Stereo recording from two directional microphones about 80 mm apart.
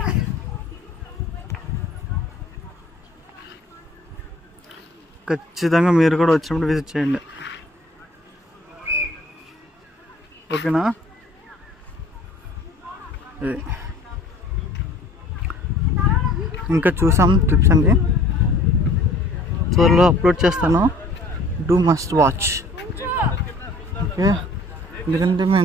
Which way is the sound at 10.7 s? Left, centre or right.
Centre.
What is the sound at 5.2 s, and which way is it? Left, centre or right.
Speech, centre.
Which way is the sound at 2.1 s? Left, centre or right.
Left.